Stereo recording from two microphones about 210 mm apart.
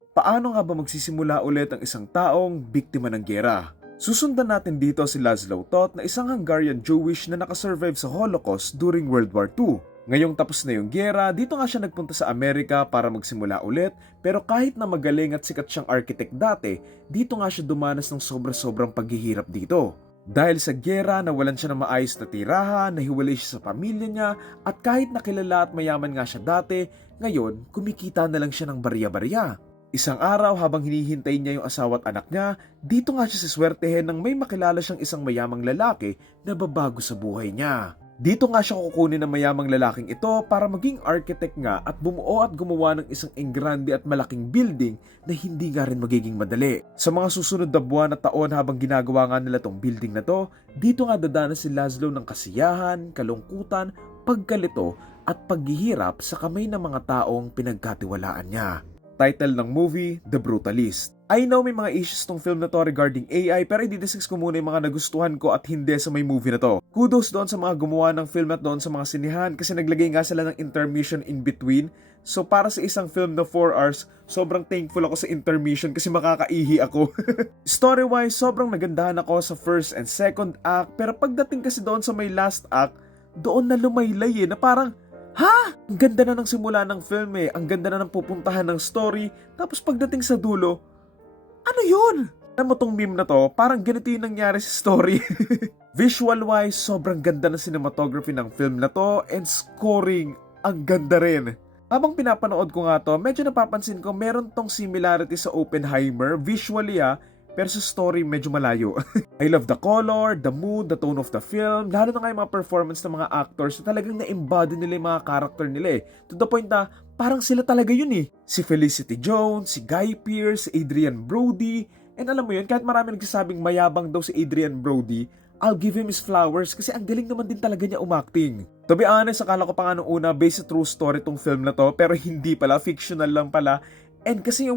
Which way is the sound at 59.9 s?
20° right (ahead or behind).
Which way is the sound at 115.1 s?
25° right (ahead or behind).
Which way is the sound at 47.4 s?
15° right (ahead or behind).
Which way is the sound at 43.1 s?
25° right (ahead or behind).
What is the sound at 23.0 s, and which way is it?
Speech, 15° right (ahead or behind).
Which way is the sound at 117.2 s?
25° right (ahead or behind).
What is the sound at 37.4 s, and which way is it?
Speech, 20° right (ahead or behind).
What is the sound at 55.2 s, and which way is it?
Speech, 25° right (ahead or behind).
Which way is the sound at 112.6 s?
20° right (ahead or behind).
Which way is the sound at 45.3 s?
25° right (ahead or behind).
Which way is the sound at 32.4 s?
20° right (ahead or behind).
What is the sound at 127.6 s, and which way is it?
A man's voice, 25° right (ahead or behind).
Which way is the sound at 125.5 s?
25° right (ahead or behind).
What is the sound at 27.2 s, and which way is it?
Speech, 25° right (ahead or behind).